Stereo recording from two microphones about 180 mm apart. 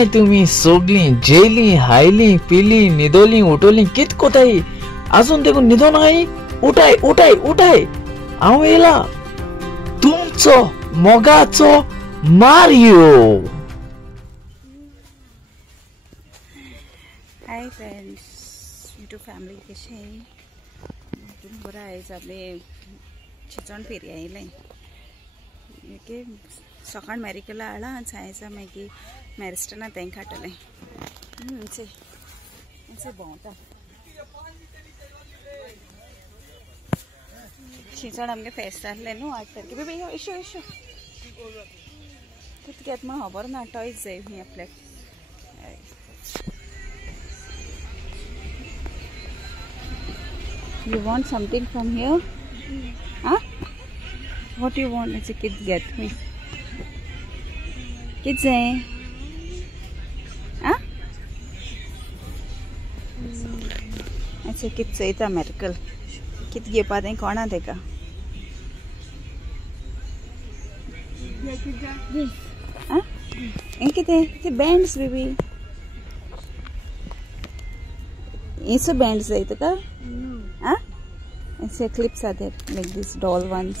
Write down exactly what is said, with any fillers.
तुम्ही सोगली jelly highly पिली निदोली उठवली कित कोताई अजून देखून निदो नाही उठाय उठाय उठाय हांव येला तुमचो मोगाचो Mario. Hi friends YouTube family कशें तुम्ही बरं आयज आपले चिचण फेरी आयलें ओके सकाळ मेरिकला आला सांयचा मागीर मेरिस्टना तेंका हाडटलें से से भोंवता चिचण आमगे फेस्त आसलें न्हू आठ तारखेक बेबी एशो एशो कितें घेत म्हण खबर ना टॉयज जाय खंय आपल्याक You want something from here? Huh? What do you want? Let's see, kids get me. Kids say, huh? Let's see, kids say it's a miracle. Kids give पाते हैं कौन आ देगा? Huh? इनके थे, ये bands baby. ये सब bands है तो का? Huh? And say clips are there like this doll ones.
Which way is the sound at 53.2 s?
20° right (ahead or behind).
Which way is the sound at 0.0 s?
25° left (ahead or behind).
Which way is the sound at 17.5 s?
Centre (ahead or behind).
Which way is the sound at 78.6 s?
20° right (ahead or behind).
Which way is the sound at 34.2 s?
55° right (ahead or behind).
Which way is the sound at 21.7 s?
10° right (ahead or behind).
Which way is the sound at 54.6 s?
15° right (ahead or behind).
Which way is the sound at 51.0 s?
20° right (ahead or behind).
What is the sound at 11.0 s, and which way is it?
Speech, 25° left (ahead or behind).